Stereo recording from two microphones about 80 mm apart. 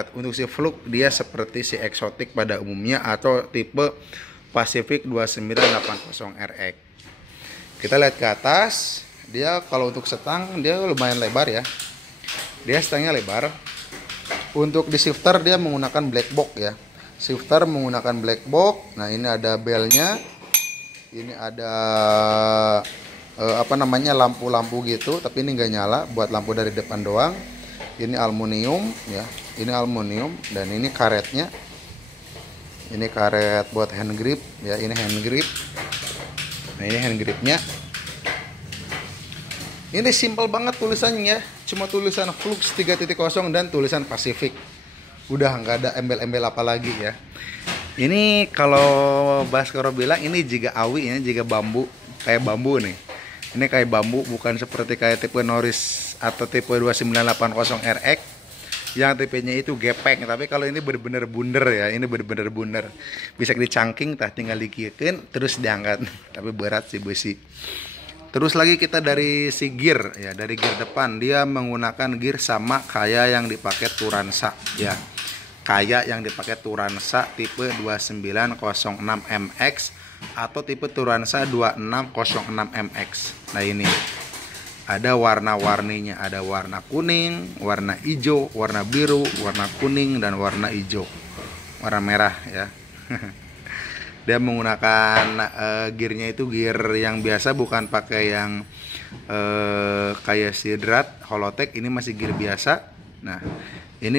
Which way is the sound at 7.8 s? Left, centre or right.
Right.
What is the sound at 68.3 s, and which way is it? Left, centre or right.
Speech, right.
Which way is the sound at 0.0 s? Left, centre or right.
Right.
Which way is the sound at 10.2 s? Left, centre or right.
Right.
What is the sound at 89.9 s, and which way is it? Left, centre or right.
Speech, right.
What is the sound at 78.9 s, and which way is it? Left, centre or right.
Speech, centre.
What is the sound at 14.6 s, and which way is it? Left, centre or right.
Speech, right.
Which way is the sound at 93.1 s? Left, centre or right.
Centre.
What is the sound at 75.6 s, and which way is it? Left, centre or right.
Speech, right.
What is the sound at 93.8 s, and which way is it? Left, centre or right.
Speech, right.